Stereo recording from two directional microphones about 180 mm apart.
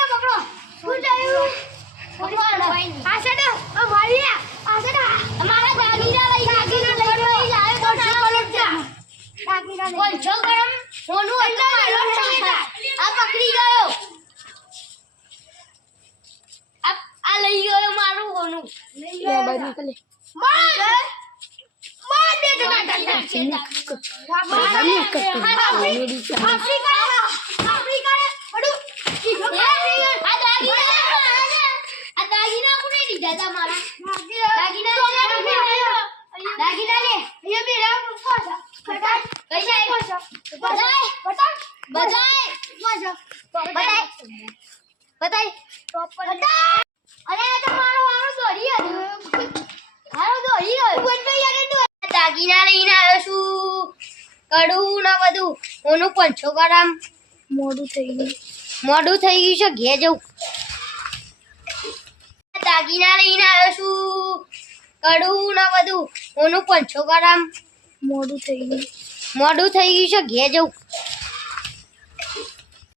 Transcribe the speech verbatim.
પકડો શું થયું પકડો આ સાઈડ ઓ મારી આ સાઈડ અમારા ગાડીના લઈ ગાડીના લઈ લઈ આવે તો ચાલો જા ગાડીના બોલ જો ગરમ સોનું એટલે આ પકડી ગયો આ આ લઈ ગયો મારું સોનું લઈ ગયો બહાર નીકળે માર માર દે દે આફ્રિકા આફ્રિકા બડુ આ દાગીના આ દાગીના કોને દીધા તા મારા દાગીના દાગીના લે અહીંયા બેરા પાછા બટાઈ કઈસા પાછા બટાઈ બટાઈ બટાઈ પાછા બટાઈ બટાઈ બટાઈ અરે આ તો મારો વાળો દોરી આવ્યો હારો દોરી ગયો બટાઈ યાર દાગીના લઈને આવ્યો છું કડું ના બધું ઓનું પાંચસો ગ્રામ મોડું થઈ ગયું મોડું થઈ ગયું છે ઘે જવું દાગીના લઈને આવ્યો છું કડું ના બધું ઓનું પાંચસો ગ્રામ મોડું થઈ ગયું મોડું થઈ ગયું છે ઘે જવું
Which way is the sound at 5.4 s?
30° right (ahead or behind).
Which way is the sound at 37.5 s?
Centre (ahead or behind).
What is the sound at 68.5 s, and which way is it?
Child singing, 5° left (ahead or behind).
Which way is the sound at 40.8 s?
25° left (ahead or behind).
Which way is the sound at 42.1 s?
35° left (ahead or behind).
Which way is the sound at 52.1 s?
Centre (ahead or behind).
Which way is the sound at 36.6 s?
5° left (ahead or behind).